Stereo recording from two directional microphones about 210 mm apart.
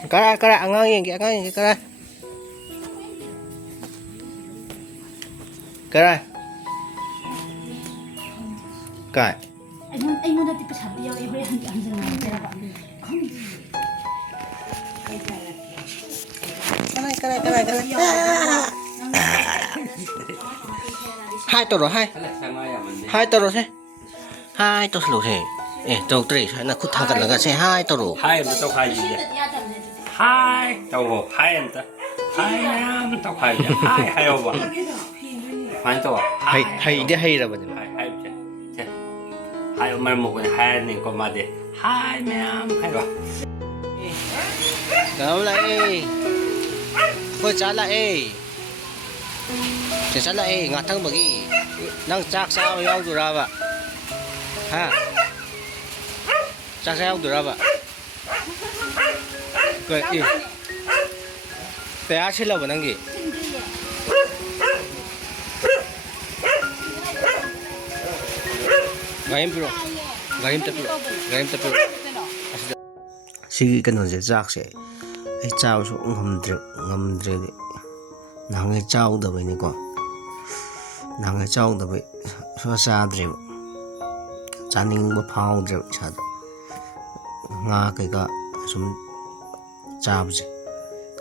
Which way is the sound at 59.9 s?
5° left (ahead or behind).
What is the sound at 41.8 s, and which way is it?
Music, 20° left (ahead or behind).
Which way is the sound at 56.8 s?
5° left (ahead or behind).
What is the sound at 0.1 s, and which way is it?
Speech, 10° left (ahead or behind).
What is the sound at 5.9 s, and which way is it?
Speech, 15° left (ahead or behind).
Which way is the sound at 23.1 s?
5° left (ahead or behind).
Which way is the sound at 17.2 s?
5° right (ahead or behind).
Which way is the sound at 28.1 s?
25° left (ahead or behind).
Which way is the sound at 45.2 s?
Centre (ahead or behind).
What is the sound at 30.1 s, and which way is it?
Speech, 15° left (ahead or behind).